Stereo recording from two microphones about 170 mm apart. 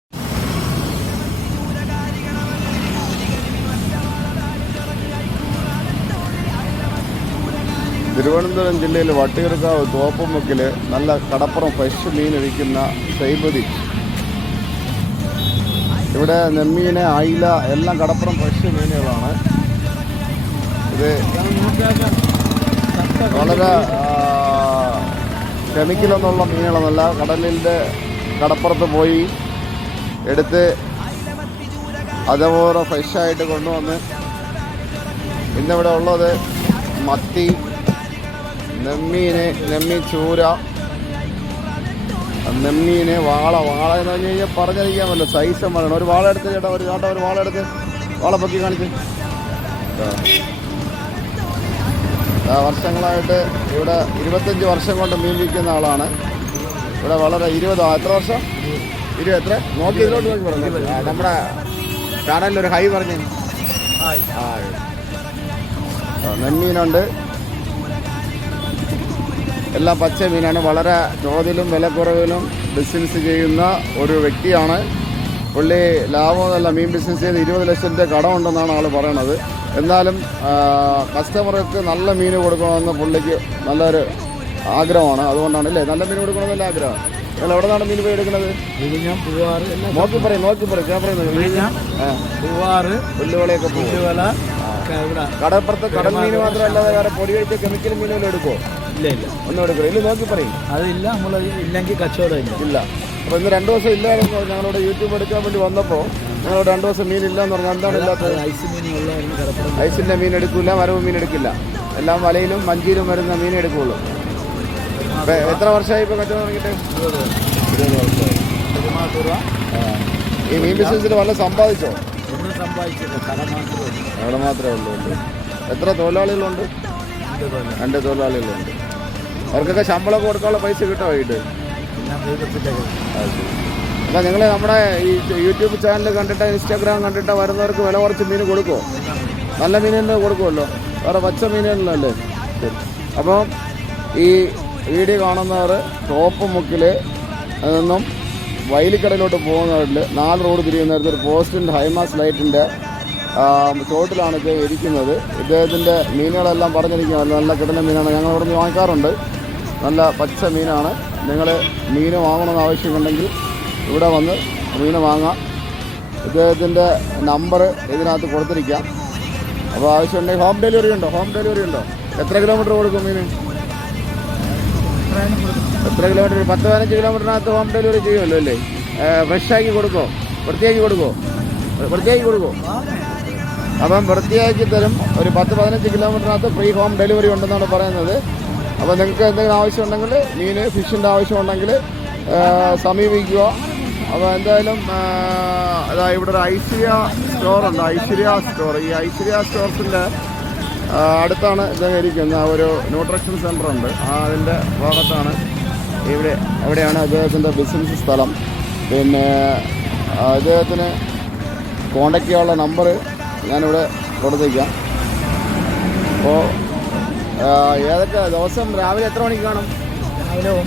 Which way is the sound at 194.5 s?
5° right (ahead or behind).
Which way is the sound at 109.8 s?
15° right (ahead or behind).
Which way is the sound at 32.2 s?
Centre (ahead or behind).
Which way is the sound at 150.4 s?
Centre (ahead or behind).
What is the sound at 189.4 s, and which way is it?
Speech, 20° right (ahead or behind).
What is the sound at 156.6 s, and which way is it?
Speech, 20° right (ahead or behind).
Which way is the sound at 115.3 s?
5° right (ahead or behind).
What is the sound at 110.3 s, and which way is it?
Speech, 15° right (ahead or behind).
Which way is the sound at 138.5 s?
Centre (ahead or behind).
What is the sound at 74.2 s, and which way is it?
Speech, 15° right (ahead or behind).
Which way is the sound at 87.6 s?
Centre (ahead or behind).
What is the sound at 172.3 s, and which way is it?
Speech, 20° right (ahead or behind).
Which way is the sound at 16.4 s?
15° right (ahead or behind).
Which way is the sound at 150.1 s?
25° right (ahead or behind).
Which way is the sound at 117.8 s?
Centre (ahead or behind).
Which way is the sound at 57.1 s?
Centre (ahead or behind).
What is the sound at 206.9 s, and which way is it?
Speech, 20° right (ahead or behind).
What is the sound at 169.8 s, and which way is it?
Speech, 15° right (ahead or behind).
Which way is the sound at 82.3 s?
20° right (ahead or behind).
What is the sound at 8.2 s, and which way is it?
Speech, centre (ahead or behind).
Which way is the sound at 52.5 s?
5° right (ahead or behind).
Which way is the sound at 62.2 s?
5° right (ahead or behind).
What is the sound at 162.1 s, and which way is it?
Speech, 20° right (ahead or behind).